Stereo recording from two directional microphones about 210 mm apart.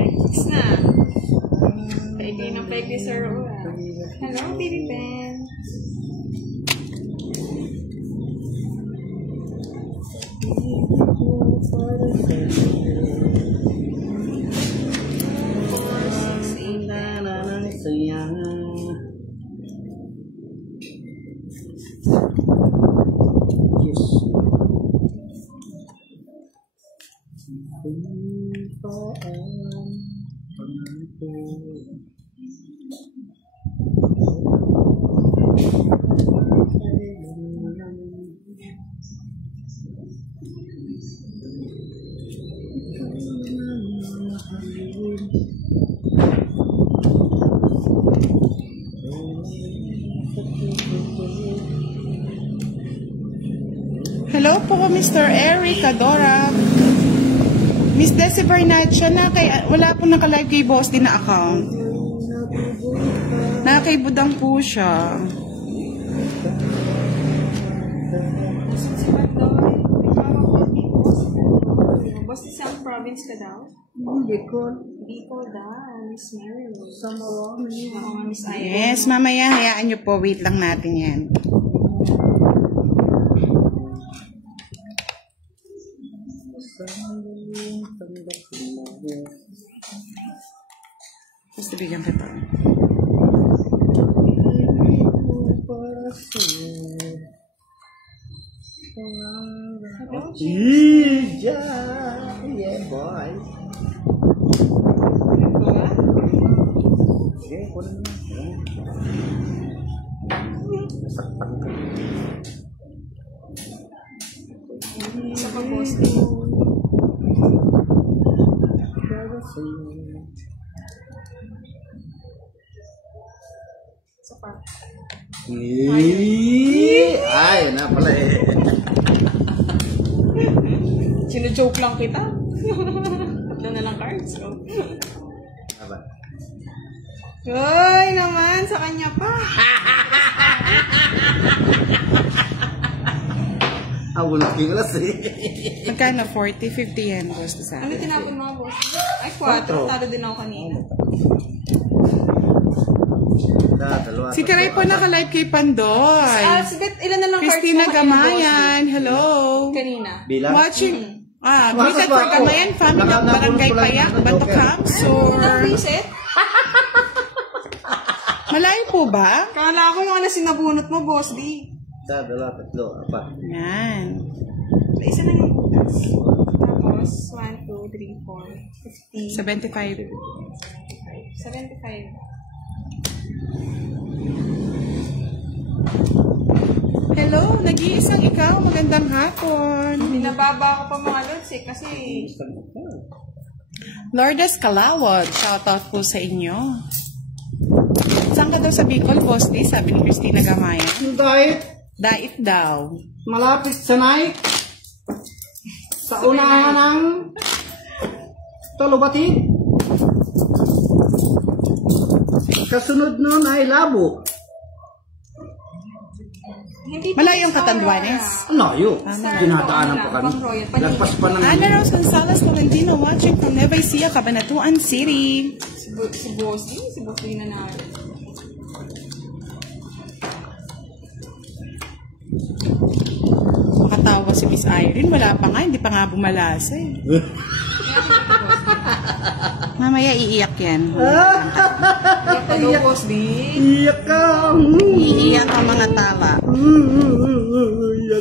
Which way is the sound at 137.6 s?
45° right (ahead or behind).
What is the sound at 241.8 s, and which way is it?
Speech, 20° right (ahead or behind).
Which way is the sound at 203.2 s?
25° right (ahead or behind).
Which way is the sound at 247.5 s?
20° right (ahead or behind).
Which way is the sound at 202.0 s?
40° left (ahead or behind).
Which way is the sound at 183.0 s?
20° right (ahead or behind).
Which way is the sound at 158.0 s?
45° left (ahead or behind).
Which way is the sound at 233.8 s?
40° left (ahead or behind).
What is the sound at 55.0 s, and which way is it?
Speech, 40° left (ahead or behind).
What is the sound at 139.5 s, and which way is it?
Quack, 25° right (ahead or behind).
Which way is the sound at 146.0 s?
40° left (ahead or behind).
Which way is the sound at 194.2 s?
40° left (ahead or behind).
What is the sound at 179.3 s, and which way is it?
A woman's voice, 45° left (ahead or behind).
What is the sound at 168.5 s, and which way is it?
A woman's voice, 40° left (ahead or behind).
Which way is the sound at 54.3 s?
40° left (ahead or behind).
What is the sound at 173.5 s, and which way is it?
A woman's voice, 40° left (ahead or behind).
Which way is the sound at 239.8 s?
55° left (ahead or behind).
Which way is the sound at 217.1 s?
40° left (ahead or behind).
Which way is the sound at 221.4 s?
40° left (ahead or behind).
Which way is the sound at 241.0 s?
20° right (ahead or behind).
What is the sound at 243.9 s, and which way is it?
Music, 20° right (ahead or behind).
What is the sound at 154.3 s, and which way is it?
A woman's voice, 45° left (ahead or behind).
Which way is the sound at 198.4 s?
40° left (ahead or behind).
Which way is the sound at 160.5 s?
40° left (ahead or behind).